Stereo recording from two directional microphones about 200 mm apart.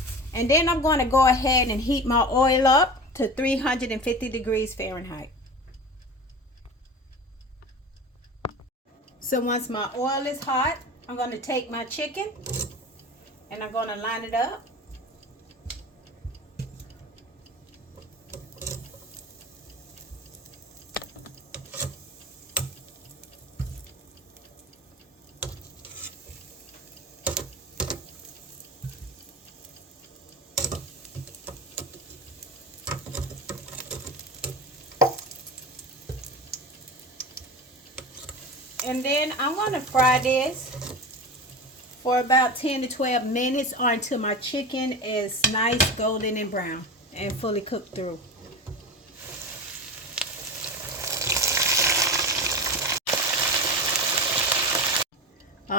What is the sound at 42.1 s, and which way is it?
Speech, 20° left (ahead or behind).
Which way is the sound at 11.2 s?
15° left (ahead or behind).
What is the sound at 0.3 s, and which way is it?
A woman's voice, 15° left (ahead or behind).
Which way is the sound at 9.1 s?
45° left (ahead or behind).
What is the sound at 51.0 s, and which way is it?
Frying, 15° right (ahead or behind).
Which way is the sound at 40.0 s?
5° right (ahead or behind).